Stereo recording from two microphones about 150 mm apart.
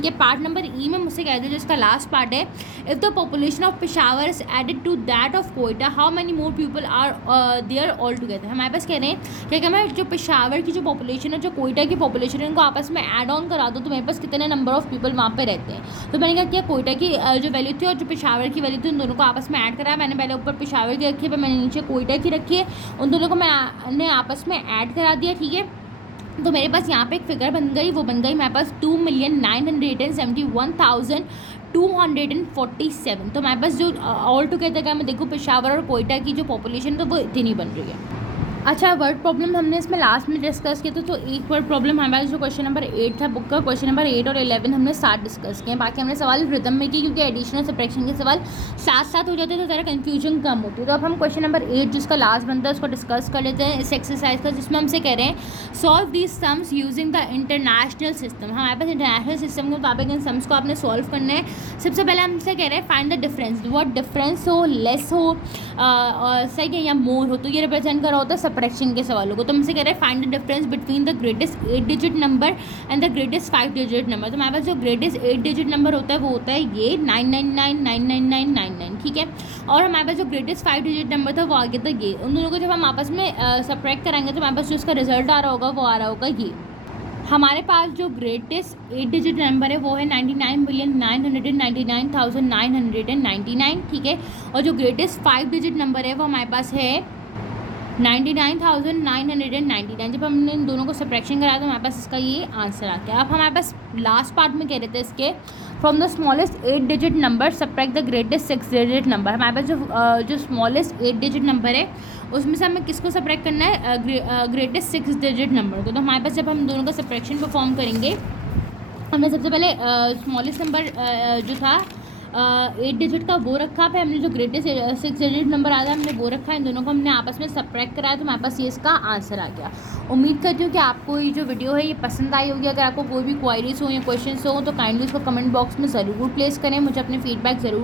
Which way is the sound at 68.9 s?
35° right (ahead or behind).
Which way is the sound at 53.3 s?
25° right (ahead or behind).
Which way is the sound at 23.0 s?
35° right (ahead or behind).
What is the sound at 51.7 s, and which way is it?
A woman's voice, 25° right (ahead or behind).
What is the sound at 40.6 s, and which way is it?
A woman's voice, 30° right (ahead or behind).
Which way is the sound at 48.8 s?
40° right (ahead or behind).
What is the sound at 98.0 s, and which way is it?
A woman's voice, 40° right (ahead or behind).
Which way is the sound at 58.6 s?
45° right (ahead or behind).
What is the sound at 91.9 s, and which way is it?
A woman's voice, 40° right (ahead or behind).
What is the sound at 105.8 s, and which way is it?
A woman's voice, 20° right (ahead or behind).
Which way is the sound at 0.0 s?
30° right (ahead or behind).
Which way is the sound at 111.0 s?
35° right (ahead or behind).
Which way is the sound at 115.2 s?
50° right (ahead or behind).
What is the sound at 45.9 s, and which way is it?
A woman's voice, 20° right (ahead or behind).